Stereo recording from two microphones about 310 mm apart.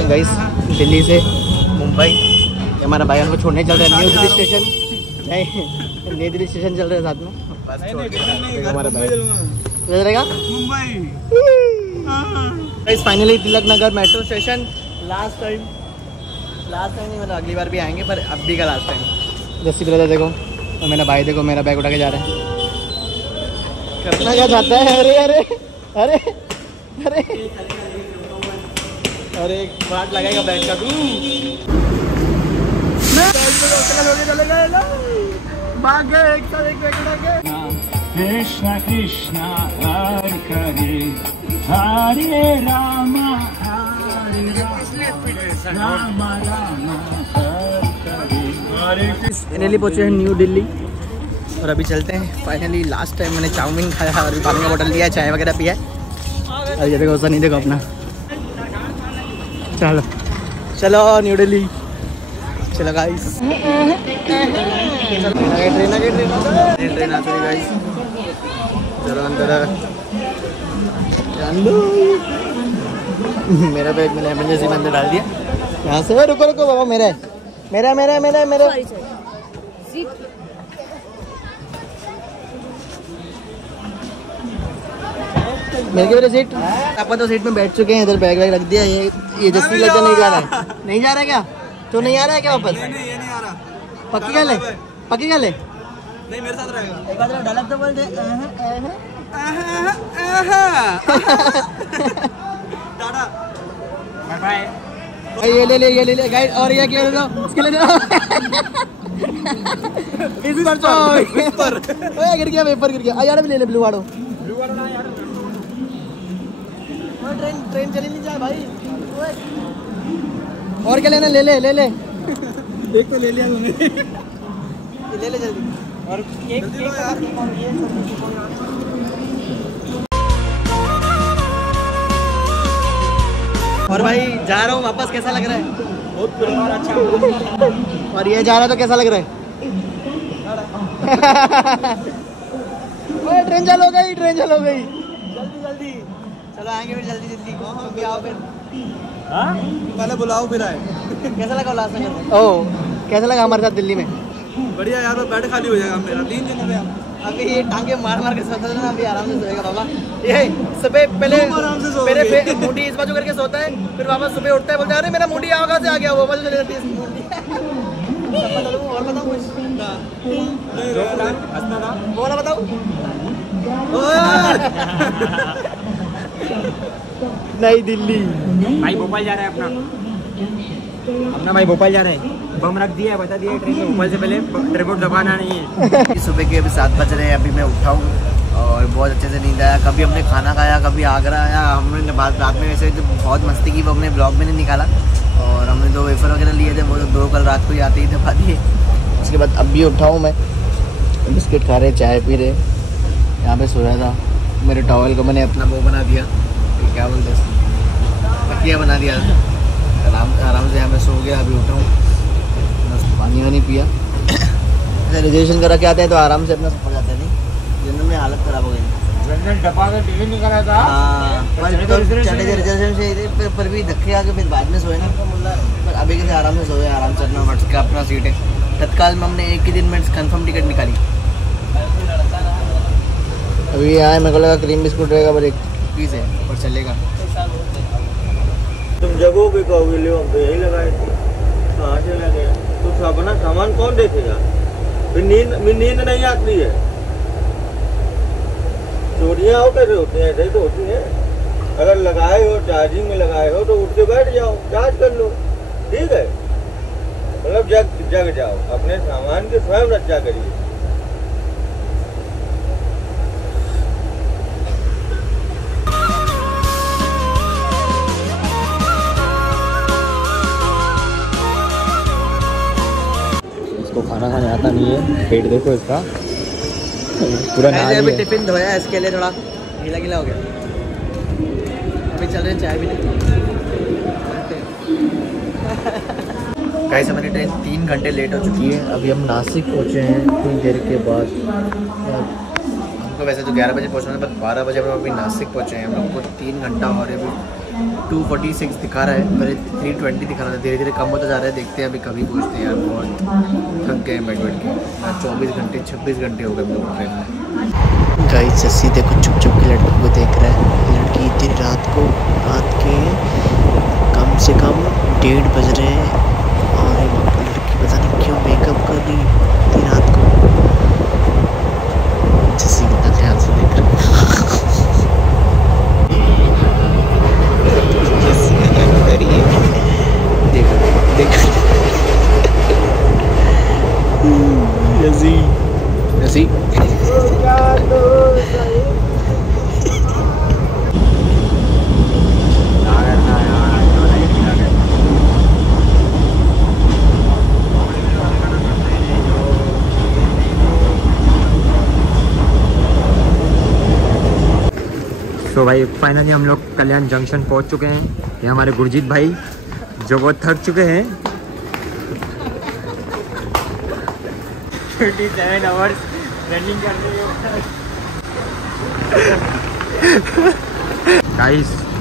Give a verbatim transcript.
Guys Delhi से मुंबई हमारा भाई को छोड़ने चल रहा है न्यू दिल्ली स्टेशन। नहीं न्यू दिल्ली स्टेशन चल रहा है साथ में बस हमारा भाई रहेगा Mumbai. Guys finally Tilak Nagar metro station. Last time last time नहीं मतलब अगली बार भी आएंगे पर अब भी का लास्ट टाइम। जैसी ब्रदर देखो और मेरा भाई देखो मेरा बैग उठा के जा रहा है। करना क्या चाहता है? अरे अरे अरे अरे अरे एक बात लगाएगा बैग का तू। कृष्णा कृष्णा हर करे हरे रामा हरे रामा रामा हर करे हरे कृष्ण। फाइनली पहुंचे हैं न्यू दिल्ली और अभी चलते हैं। फाइनली लास्ट टाइम मैंने चाउमीन खाया और पानी का बोतल लिया, चाय वगैरह पिया। अरे ये देखो नहीं देखो अपना। चलो चलो न्यू दिल्ली चलो गाइस। ट्रेन आ गई ट्रेन ट्रेन आ चुकी गाइस। चलो अंदर मेरा बैग मैंने इमरजेंसी में अंदर डाल दिया यहाँ से। रुको रुको बाबा मेरा है मेरा मेरा मेरा मेरा मेरे सीट अपन तो सीट में बैठ चुके हैं। इधर बैग वैग रख दिया। ये ये जस्सी लगता नहीं जा रहा है। नहीं जा रहा है क्या? तो नहीं आ रहा है क्या वापस? नहीं नहीं ये नहीं आ रहा। पक्की गल है पक्की गल है। नहीं मेरे साथ रहेगा। एक बार डायलॉग तो बोल दे। Tata bye bye. ये ले ले ये ले ले गाइड और ये क्या ले लो इसके ले लो। इस पर तो इस पर ओए गिर गया पेपर गिर गया। आ यार भी ले ले ब्लू वाड़ो ब्लू वाड़ो ना यार। और ट्रेन ट्रेन चली नहीं जाए भाई। ओए और क्या लेना? ले ले ले ले एक तो ले लिया तूने। ले ले जल्दी और केक केक यार। और भाई जा रहा हूँ वापस। कैसा लग रहा है? बहुत पुराना और अच्छा। और ये जा रहा तो कैसा लग रहा है? ओए ट्रेन चालू हो गई ट्रेन चालू हो गई। जल्दी जल्दी चलो आएंगे फिर जल्दी जल्दी। कभी आओ फिर। हाँ पहले बुलाओ फिर आए। कैसा लगा लास्ट में? ओह कैसा लगा हमारे साथ दिल्ली में? बढ़िया यार। बेड खाली हो जाएगा मेरा तीन दिन में। अभी ये टांगे मार मार के सोता है ना। अभी आराम से सोएगा बाबा। ये सुबह पहले मेरे मुंडी इस बाजू करके सोता है फिर वापस सुबह उठता है बोलता है अरे मेरा मुंडी यहाँ कहाँ से आ गया? वो बाजू चले जाती है मुंडी। और बताऊँ कुछ? बोला बताऊँ। नई दिल्ली भाई भोपाल जा रहा है अपना अपना भाई भोपाल जा रहा है। बम रख दिया है बता दिया ट्रेन में। भोपाल से पहले रिपोर्ट दबाना नहीं है। सुबह के अभी सात बज रहे हैं। अभी मैं उठा हूँ और बहुत अच्छे से नींद आया। कभी हमने खाना खाया कभी आगरा आया। हमने बात रात में वैसे तो बहुत मस्ती की वो हमने ब्लॉग में नहीं निकाला। और हमने दो वेफर वगैरह लिए थे वो दो कल रात को ही आते ही दबा दिए। उसके बाद अब भी उठा हूँ मैं बिस्किट खा रहे, चाय पी रहे। यहाँ पे सोया था। मेरे टॉवल को मैंने अपना वो बना दिया, क्या बोलते हैं, तकिया बना दिया। आराम आराम से यहाँ पे सो गया। अभी उठा हूँ, बस पानी वानी पिया। ऐसे रिजर्वेशन करा के आते हैं तो आराम से अपना सफर जाते हैं। नहीं जनरल में हालत ख़राब हो गई। डब्बा का टिफिन नहीं करा था। हाँ, चढ़े थे रिजर्वेशन से पर, पर भी धक्के आके फिर बाद में सोए ना। पर अभी के आराम से सोए, आराम से अपना बैठ के अपना सीट है। तत्काल में हमने एक ही दिन में कंफर्म टिकट निकाली। अभी यहाँ है, मेरे को लगा क्रीम बिस्कुट रहेगा, पर एक पीस है पर चलेगा। तुम जगहों पे कहोगे ले हम तो यही लगाए थे, कहाँ से लगे? तो अपना सामान कौन देखेगा? फिर नींद नींद नहीं आती है। चोरियाँ हो कैसे होती हैं? ऐसे तो होती हैं। अगर लगाए हो, चार्जिंग में लगाए हो तो उठ के बैठ जाओ, चार्ज कर लो, ठीक है। मतलब जग जग जाओ, अपने सामान की स्वयं रक्षा करिए। इसको खाना खाने आता नहीं है, पेट देखो इसका पूरा नाली है। अभी टिफिन धोया है, इसके लिए थोड़ा गीला गीला हो गया। अभी चल रहे हैं चाय भी नहीं। गाइस हमारी ट्रेन तीन घंटे लेट हो चुकी है। अभी हम नासिक पहुँचे हैं तीन देर के बाद। हमको वैसे तो ग्यारह बजे पहुँचना है, पर बारह बजे हम अभी नासिक पहुँचे हैं। हम लोग को तीन घंटा और अभी टू फोर्टी सिक्स दिखा रहा है, पहले थ्री ट्वेंटी दिखा रहा है। धीरे धीरे कम होता जा रहा है। देखते हैं अभी कभी पहुँचते हैं यार। बहुत थक गए बैठ बैठ के। चौबीस घंटे छब्बीस घंटे हो गए हम लोग ट्रेन में। गाइस जस्सी देखो चुप चुप के लड़की को देख रहा है। लड़की इतनी रात को, रात के कम से कम डेढ़ बज रहे हैं और लड़की पता नहीं क्यों मेकअप कर रही इतनी रात को। जस्सी कितना ध्यान से देख रहा है। जस्सी जस्सी तो भाई फाइनली हम लोग कल्याण जंक्शन पहुंच चुके हैं। ये हमारे गुरजीत भाई जो बहुत थक चुके हैं। सैंतालीस आवर्स रनिंग करनी है गाइस।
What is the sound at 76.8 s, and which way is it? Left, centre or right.
A man's voice, centre.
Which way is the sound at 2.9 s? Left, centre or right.
Centre.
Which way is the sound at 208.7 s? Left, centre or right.
Centre.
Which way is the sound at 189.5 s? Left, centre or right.
Centre.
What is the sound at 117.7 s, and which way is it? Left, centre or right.
Speech, centre.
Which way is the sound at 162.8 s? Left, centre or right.
Centre.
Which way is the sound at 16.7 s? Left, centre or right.
Centre.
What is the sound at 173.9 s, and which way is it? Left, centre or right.
A man's voice, centre.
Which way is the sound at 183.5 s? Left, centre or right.
Centre.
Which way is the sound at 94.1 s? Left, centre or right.
Centre.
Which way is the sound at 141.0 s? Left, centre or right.
Centre.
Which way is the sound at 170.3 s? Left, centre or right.
Centre.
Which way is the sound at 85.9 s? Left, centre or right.
Centre.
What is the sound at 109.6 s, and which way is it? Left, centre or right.
A man's voice, centre.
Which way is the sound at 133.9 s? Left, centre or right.
Centre.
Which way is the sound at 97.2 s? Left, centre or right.
Centre.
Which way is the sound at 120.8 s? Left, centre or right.
Centre.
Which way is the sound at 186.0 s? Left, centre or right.
Centre.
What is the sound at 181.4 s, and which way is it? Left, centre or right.
A man's voice, centre.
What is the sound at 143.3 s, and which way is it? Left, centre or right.
Speech, centre.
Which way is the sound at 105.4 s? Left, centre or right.
Centre.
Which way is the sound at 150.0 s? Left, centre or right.
Centre.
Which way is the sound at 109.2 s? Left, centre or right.
Centre.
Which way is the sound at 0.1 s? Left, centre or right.
Centre.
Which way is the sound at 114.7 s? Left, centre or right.
Centre.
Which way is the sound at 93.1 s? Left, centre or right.
Centre.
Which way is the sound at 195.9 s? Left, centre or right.
Centre.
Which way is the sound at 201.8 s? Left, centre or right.
Centre.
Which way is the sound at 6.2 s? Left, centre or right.
Centre.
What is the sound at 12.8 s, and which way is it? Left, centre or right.
Speech, centre.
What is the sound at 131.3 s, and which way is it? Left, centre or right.
Music, centre.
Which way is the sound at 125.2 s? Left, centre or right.
Centre.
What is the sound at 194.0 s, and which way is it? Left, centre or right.
Speech, centre.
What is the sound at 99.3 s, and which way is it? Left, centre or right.
Speech, centre.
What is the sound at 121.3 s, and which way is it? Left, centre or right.
Speech, centre.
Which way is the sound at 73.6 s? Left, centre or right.
Centre.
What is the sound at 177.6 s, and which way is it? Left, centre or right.
A man's voice, centre.